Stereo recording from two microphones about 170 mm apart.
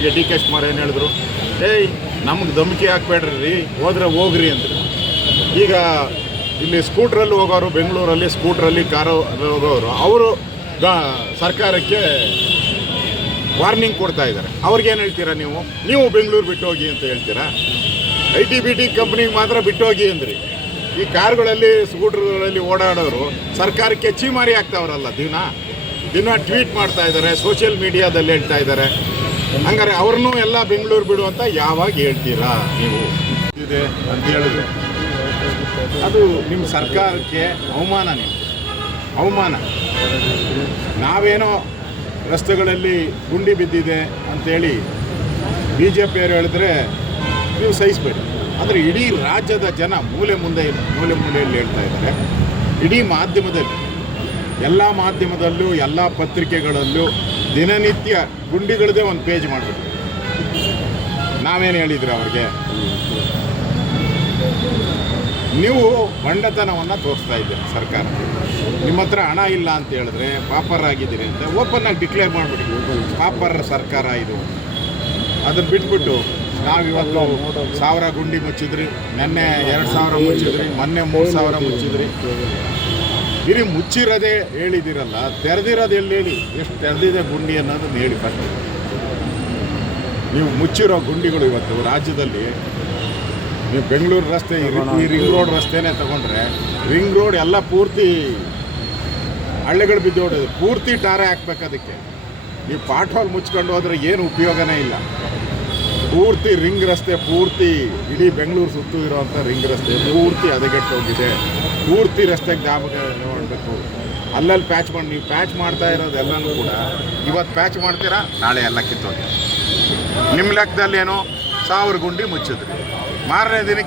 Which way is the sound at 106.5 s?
40° right (ahead or behind).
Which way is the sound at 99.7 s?
50° right (ahead or behind).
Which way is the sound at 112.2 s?
45° right (ahead or behind).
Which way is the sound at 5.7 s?
15° right (ahead or behind).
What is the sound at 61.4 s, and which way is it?
Speech, 50° right (ahead or behind).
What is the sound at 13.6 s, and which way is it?
A man's voice, 15° right (ahead or behind).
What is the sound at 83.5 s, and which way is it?
Speech, 45° right (ahead or behind).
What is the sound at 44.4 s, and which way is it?
Speech, 55° right (ahead or behind).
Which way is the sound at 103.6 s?
45° right (ahead or behind).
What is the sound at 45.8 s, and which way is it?
Speech, 55° right (ahead or behind).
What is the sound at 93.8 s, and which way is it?
Speech, 45° right (ahead or behind).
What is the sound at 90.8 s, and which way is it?
Speech, 45° right (ahead or behind).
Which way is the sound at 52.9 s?
50° right (ahead or behind).